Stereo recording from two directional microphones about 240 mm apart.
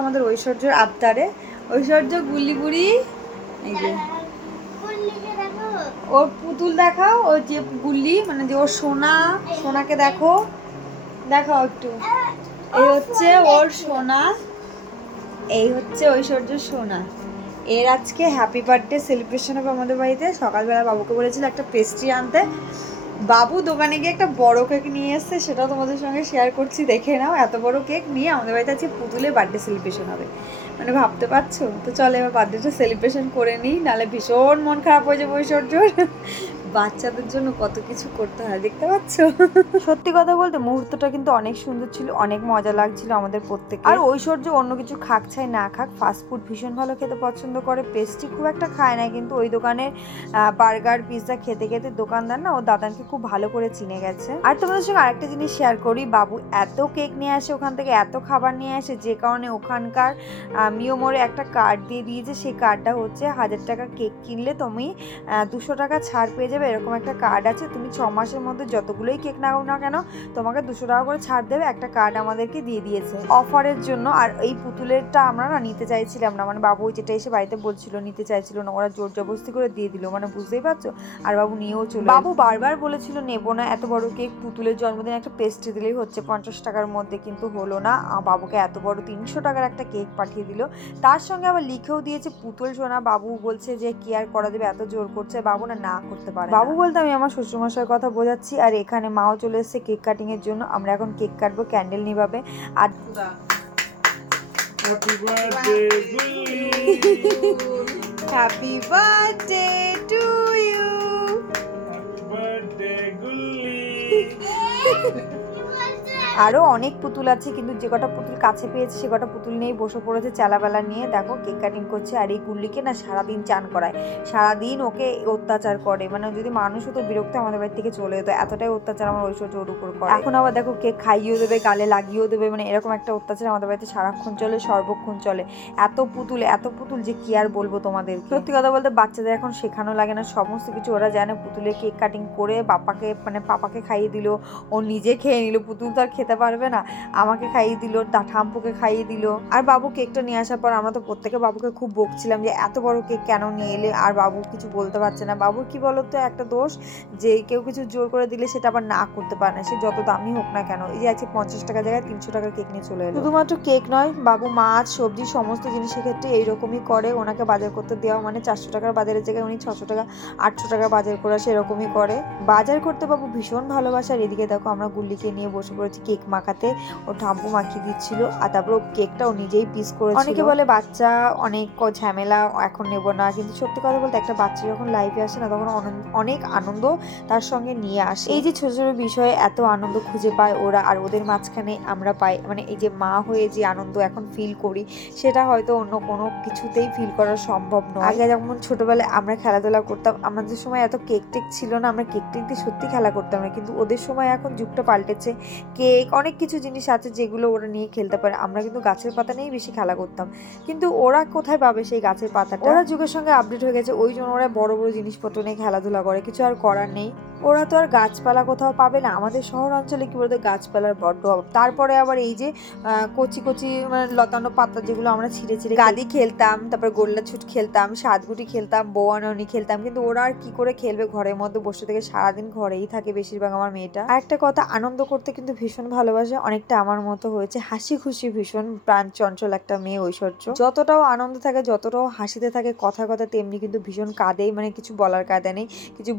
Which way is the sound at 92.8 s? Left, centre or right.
Centre.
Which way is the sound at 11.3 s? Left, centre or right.
Centre.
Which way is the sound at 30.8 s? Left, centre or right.
Centre.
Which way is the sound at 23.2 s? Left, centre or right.
Centre.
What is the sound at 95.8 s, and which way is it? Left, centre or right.
Speech, centre.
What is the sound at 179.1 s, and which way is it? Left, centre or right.
A woman's voice, centre.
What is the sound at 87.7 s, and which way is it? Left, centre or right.
A woman's voice, centre.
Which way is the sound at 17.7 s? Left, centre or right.
Centre.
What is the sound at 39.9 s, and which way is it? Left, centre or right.
A woman's voice, centre.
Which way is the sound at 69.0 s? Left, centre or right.
Centre.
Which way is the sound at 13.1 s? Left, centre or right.
Right.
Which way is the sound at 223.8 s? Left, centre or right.
Centre.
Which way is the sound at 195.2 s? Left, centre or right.
Centre.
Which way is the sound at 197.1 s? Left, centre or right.
Centre.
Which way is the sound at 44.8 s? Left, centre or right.
Centre.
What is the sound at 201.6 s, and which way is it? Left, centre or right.
A woman's voice, centre.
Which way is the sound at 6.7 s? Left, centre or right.
Centre.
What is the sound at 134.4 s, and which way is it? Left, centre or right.
Speech, centre.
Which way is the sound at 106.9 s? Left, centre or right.
Right.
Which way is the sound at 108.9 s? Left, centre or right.
Centre.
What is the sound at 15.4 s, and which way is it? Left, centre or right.
A woman's voice, right.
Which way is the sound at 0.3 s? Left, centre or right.
Centre.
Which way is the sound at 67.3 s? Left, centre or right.
Centre.